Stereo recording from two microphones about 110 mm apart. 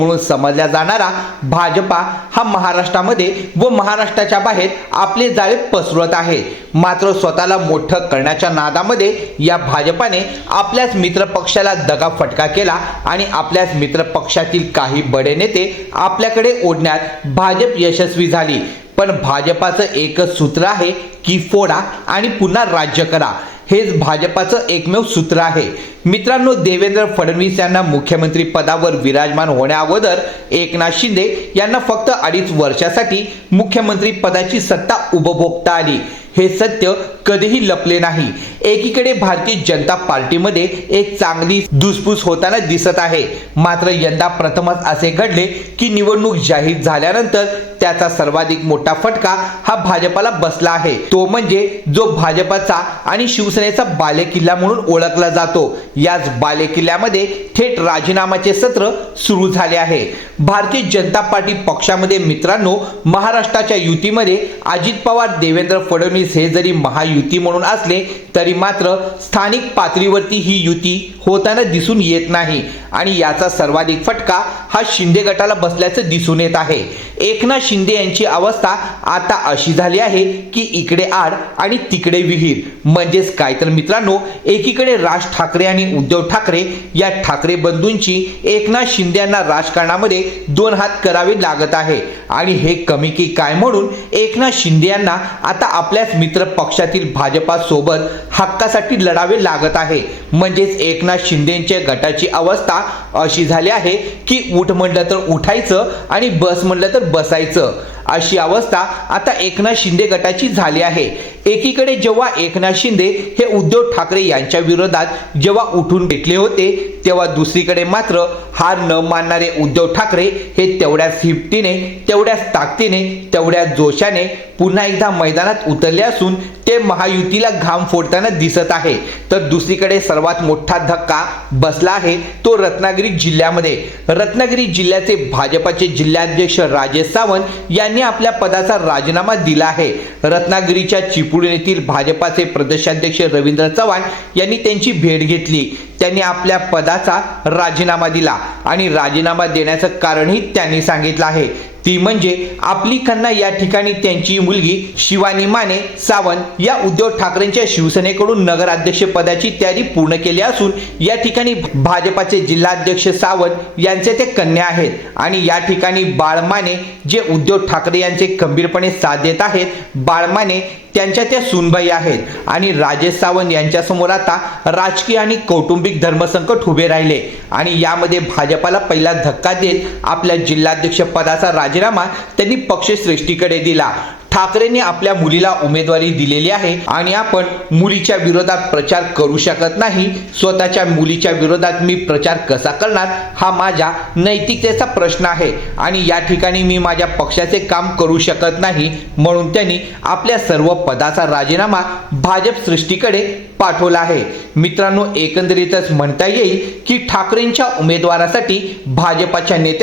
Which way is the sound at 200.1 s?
15° left (ahead or behind).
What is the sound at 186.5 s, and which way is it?
A man's voice, 20° left (ahead or behind).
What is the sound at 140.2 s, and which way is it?
A man's voice, 20° left (ahead or behind).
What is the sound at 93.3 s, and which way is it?
Speech, 20° left (ahead or behind).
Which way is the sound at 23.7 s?
15° left (ahead or behind).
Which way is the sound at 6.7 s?
Centre (ahead or behind).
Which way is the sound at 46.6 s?
15° left (ahead or behind).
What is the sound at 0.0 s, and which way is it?
A man's voice, 15° left (ahead or behind).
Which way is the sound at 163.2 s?
15° left (ahead or behind).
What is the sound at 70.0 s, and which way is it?
A man's voice, 15° left (ahead or behind).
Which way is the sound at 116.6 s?
15° left (ahead or behind).